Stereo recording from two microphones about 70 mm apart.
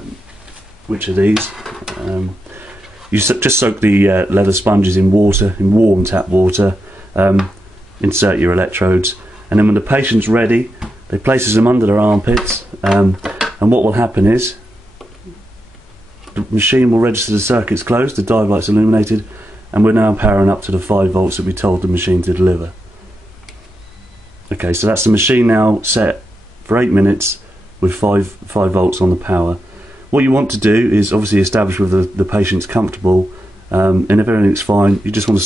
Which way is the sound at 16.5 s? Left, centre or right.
Right.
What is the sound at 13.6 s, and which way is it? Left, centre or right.
Speech, right.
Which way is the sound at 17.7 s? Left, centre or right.
Right.